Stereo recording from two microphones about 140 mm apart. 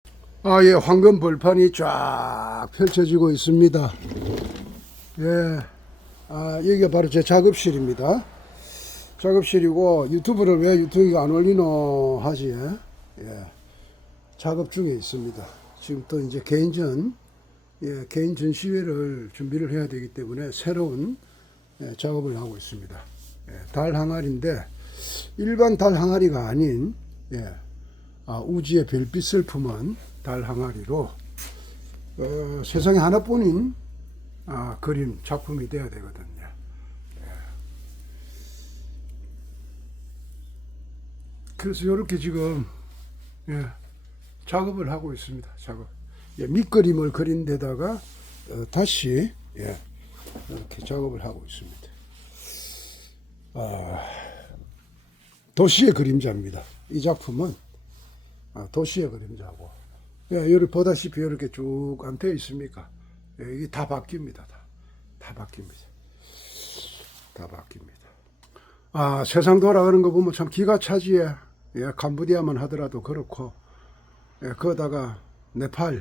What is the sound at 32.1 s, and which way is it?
Speech, 45° right (ahead or behind).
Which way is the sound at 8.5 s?
25° left (ahead or behind).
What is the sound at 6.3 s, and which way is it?
Speech, 40° left (ahead or behind).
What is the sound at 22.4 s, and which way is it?
Speech, 20° left (ahead or behind).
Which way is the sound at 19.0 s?
15° left (ahead or behind).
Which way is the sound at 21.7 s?
35° left (ahead or behind).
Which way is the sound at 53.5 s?
50° left (ahead or behind).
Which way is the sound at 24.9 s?
35° left (ahead or behind).